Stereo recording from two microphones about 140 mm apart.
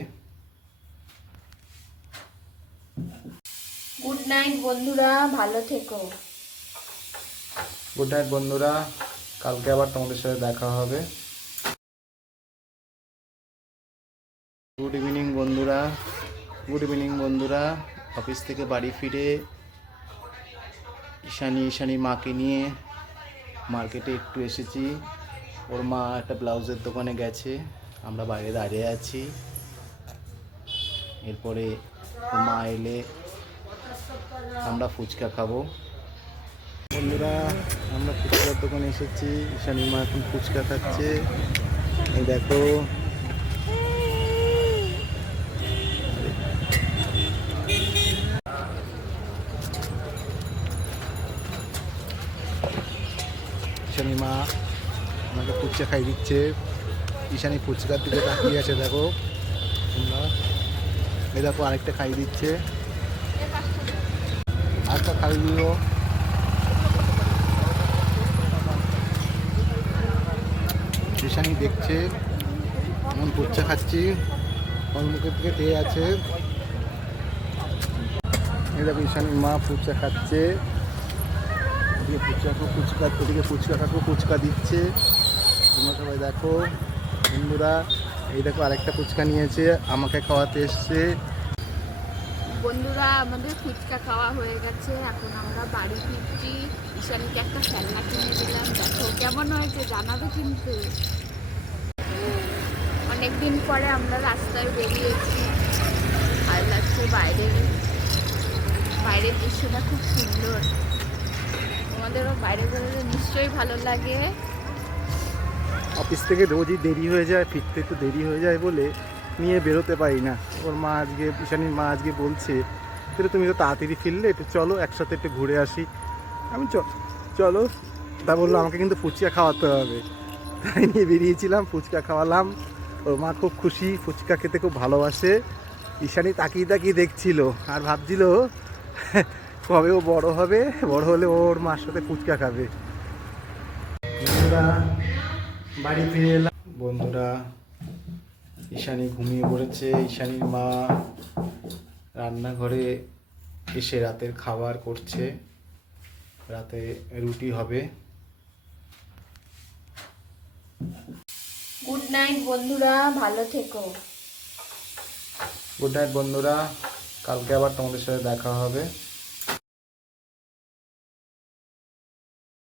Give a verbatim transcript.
Good night বন্ধুরা, ভালো থেকো। গুড নাইট বন্ধুরা, কালকে আবার তোমাদের সাথে দেখা হবে। গুড ইভিনিং বন্ধুরা, গুড ইভিনিং বন্ধুরা। অফিস থেকে বাড়ি ফিরে ঈশানী ঈশানী মাকে নিয়ে মার্কেটে একটু এসেছি। ওর মা একটা ব্লাউজের দোকানে গেছে, আমরা বাইরে দাঁড়িয়ে আছি। এরপরে ওর মা এলে আমরা ফুচকা খাবো। বন্ধুরা আমরা ফুচকার দোকানে এসেছি, ঈশানী মা এখন ফুচকা খাচ্ছে। এই দেখো ঈশানী মা আমাকে ফুচকা খাই দিচ্ছে। ঈশানী ফুচকার দিকে তাকিয়ে আছে, দেখো তোমরা। এই দেখো আরেকটা খাই দিচ্ছে, আরেকটা খাই দিও। ঈশানী দেখছে এমন ফুচকা খাচ্ছি, ওর মুখের দিকে চেয়ে আছে। এই দেখো ঈশানী মা ফুচকা খাচ্ছে, এদিকে ফুচকা ফুচকা ওদিকে ফুচকা কাকু ফুচকা দিচ্ছে। তোমরা সবাই দেখো বন্ধুরা। এই দেখো আরেকটা ফুচকা নিয়েছে, আমাকে খাওয়াতে এসছে। বন্ধুরা আমাদের ফুচকা খাওয়া হয়ে গেছে, এখন আমরা বাড়ি ফিরছি। ঈশানীকে একটা খেলনা কিনে দিলাম, দেখো কেমন হয়েছে জানাবে কিন্তু। অনেকদিন পরে আমরা রাস্তায় বেরিয়েছি, আর লাগছে বাইরের বাইরের দৃশ্যটা খুব সুন্দর। আমাদেরও বাইরে বেরোলে নিশ্চয়ই ভালো লাগে। অফিস থেকে রোজই দেরি হয়ে যায়, ফিরতে একটু দেরি হয়ে যায় বলে নিয়ে বেরোতে পারি না। ওর মা আজকে ঈশানীর মা আজকে বলছে তাহলে তুমি তো তাড়াতাড়ি ফিরলে, একটু চলো একসাথে একটু ঘুরে আসি। আমি চলো তা বললো, আমাকে কিন্তু ফুচকা খাওয়াতে হবে, তাই নিয়ে বেরিয়েছিলাম। ফুচকা খাওয়ালাম, ওর মা খুব খুশি, ফুচকা খেতে খুব ভালোবাসে। ঈশানী তাকিয়ে তাকিয়ে দেখছিল আর ভাবছিল কবে ও বড় হবে, বড় হলে ওর মার সাথে ফুচকা খাবে। বন্ধুরা বাড়ি ফিরে এলাম। বন্ধুরা ঈশানী ঘুমিয়ে পড়েছে। ঈশানীর মা রান্নাঘরে এসে রাতের খাবার করছে, রাতে রুটি হবে। গুড নাইট বন্ধুরা, ভালো থেকো। গুড নাইট বন্ধুরা, কালকে আবার তোমাদের সাথে দেখা হবে।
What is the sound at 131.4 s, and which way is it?
Speech, 20° right (ahead or behind).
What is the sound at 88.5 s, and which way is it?
Speech, 5° right (ahead or behind).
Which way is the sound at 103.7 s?
25° left (ahead or behind).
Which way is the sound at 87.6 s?
25° right (ahead or behind).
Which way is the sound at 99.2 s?
30° left (ahead or behind).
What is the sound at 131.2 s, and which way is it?
Speech, centre (ahead or behind).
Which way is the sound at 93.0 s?
25° left (ahead or behind).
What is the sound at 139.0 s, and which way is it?
Speech, centre (ahead or behind).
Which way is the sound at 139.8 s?
15° right (ahead or behind).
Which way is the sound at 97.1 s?
25° left (ahead or behind).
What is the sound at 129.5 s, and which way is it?
Speech, 15° right (ahead or behind).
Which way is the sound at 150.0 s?
Centre (ahead or behind).